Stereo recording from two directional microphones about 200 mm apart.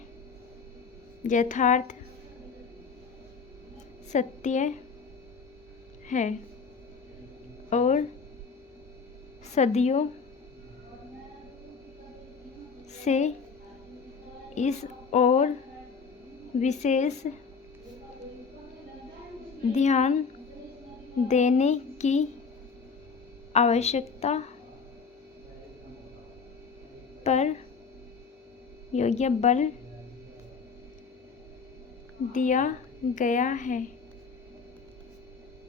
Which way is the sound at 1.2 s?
40° left (ahead or behind).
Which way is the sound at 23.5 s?
35° left (ahead or behind).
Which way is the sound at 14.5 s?
35° left (ahead or behind).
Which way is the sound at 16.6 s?
35° left (ahead or behind).